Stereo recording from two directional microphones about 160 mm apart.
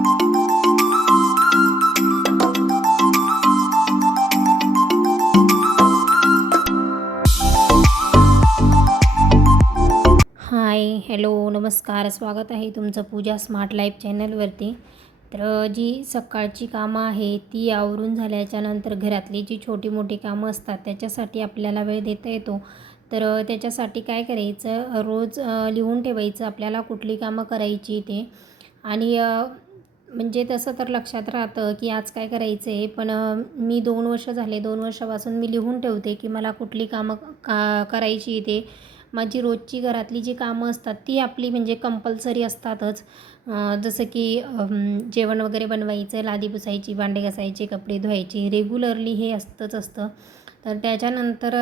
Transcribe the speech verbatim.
Hi hello नमस्कार, स्वागत आहे तुमचं पूजा स्मार्ट लाईफ चॅनलवरती। तर जी सकाळची कामं आहे ती आवरून झाल्याच्या नंतर घरातली जी छोटी मोठी कामं असतात त्याच्यासाठी आपल्याला वेळ देता येतो। तर त्याच्यासाठी काय करायचं, रोज लिहून ठेवायचं आपल्याला कुठली कामं करायची ते, आणि म्हणजे तसं तर लक्षात राहतं की आज काय करायचं आहे। पण मी दोन वर्ष झाले दोन वर्षापासून मी लिहून ठेवते की मला कुठली कामं का करायची ते। माझी रोजची घरातली जी कामं असतात ती आपली म्हणजे कंपल्सरी असतातच, जसं की जेवण वगैरे बनवायचं, लादी पुसायची, भांडे घासायचे, कपडे धुवायचे, रेग्युलरली हे असतंच असतं। तर त्याच्यानंतर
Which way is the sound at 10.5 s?
50° right (ahead or behind).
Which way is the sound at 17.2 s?
35° right (ahead or behind).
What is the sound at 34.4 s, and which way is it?
A woman's voice, 30° right (ahead or behind).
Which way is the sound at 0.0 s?
Centre (ahead or behind).